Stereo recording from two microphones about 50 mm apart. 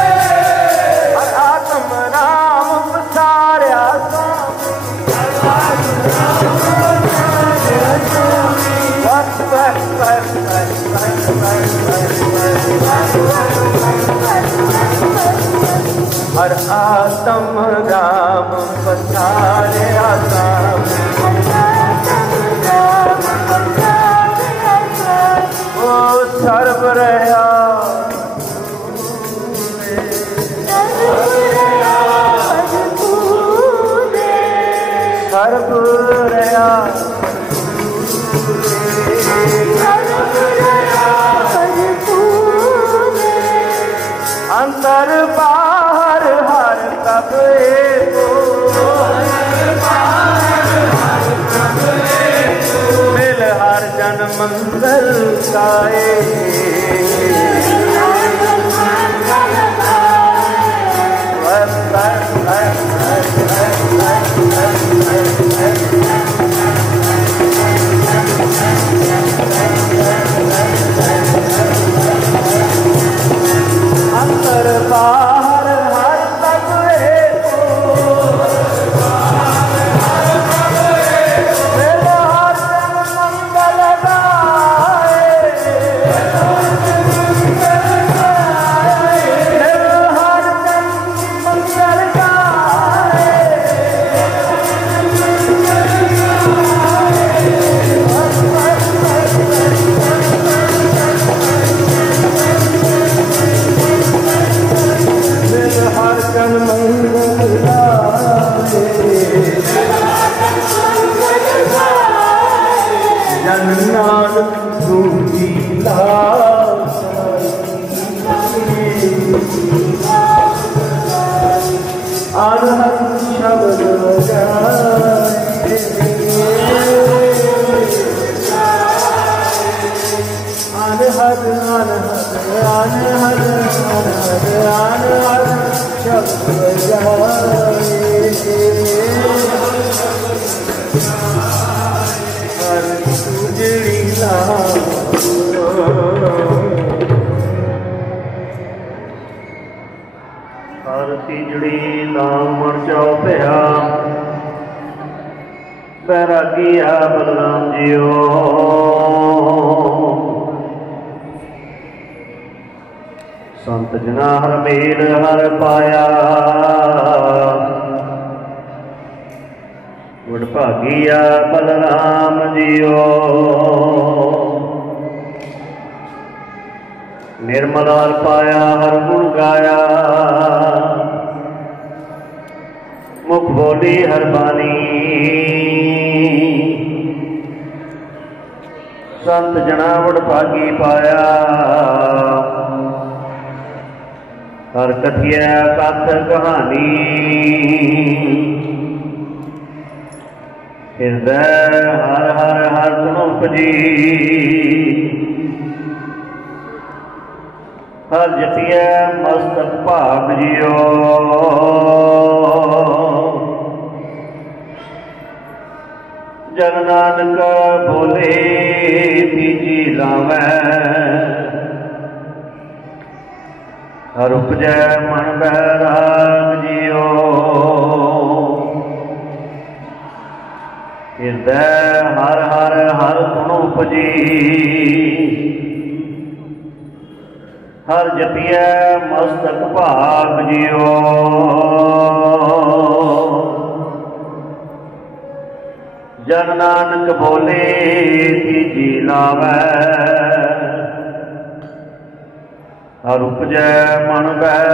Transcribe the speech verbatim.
हर आत्म राम पसारे आसाम वो सर्व रहा सर्व रहा अंतर बाहर हर कब मिल हर जन मंगल गाए अंतर बाहर हर तक मिल हर मंगल गाए मिल हर मंगल गाए हर जन मंगल गाए जन नानक सूझी अनहद शब्द बजाए अनहद अनहद अनहद अनहद अनहद शब्द बजाए हर उजड़ी हर तीजड़ी नाम मर जाओ पिया बैरागिया बलराम जियो संत जना हर मेल हर पाया वडभागिया बलराम जियो निर्मल हर पाया हर गुण गाया मुख बोली हर बानी संत जना वडभागी पाया हर कथिया कथ कहानी हृदय हर हर हर गुण उपजी हर जपिया मस्तक भाग जियो जन नानक बोले तीजी लावै हर उपजै मन बैराग जियो हृदय हर हर हर गुण उपजी हर जपिया मस्तक भाग जियो जन नानक बोले तीजी लावै हर उपजै मन बै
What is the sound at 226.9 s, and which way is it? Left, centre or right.
A man's voice, centre.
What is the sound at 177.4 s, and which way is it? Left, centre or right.
Mantra, centre.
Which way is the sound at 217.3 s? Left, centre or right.
Centre.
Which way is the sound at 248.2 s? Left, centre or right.
Centre.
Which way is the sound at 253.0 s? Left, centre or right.
Centre.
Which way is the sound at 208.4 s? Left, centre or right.
Centre.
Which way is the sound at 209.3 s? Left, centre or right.
Centre.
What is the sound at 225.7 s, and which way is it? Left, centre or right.
Mantra, centre.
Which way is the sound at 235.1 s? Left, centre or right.
Centre.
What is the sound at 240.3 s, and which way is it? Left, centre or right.
Mantra, left.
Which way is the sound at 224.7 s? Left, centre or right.
Centre.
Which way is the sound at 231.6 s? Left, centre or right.
Centre.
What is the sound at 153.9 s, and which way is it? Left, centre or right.
Mantra, centre.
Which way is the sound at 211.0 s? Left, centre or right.
Centre.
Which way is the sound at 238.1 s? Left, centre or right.
Centre.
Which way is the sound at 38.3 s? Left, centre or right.
Centre.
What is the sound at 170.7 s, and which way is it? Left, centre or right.
Mantra, centre.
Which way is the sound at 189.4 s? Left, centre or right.
Left.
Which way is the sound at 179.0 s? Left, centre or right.
Centre.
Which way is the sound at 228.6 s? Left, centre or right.
Centre.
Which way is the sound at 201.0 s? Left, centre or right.
Centre.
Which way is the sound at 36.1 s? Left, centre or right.
Centre.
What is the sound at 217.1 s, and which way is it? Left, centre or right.
A man's voice, centre.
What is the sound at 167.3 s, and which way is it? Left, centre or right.
Mantra, centre.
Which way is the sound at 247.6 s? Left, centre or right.
Left.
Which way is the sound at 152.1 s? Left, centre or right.
Centre.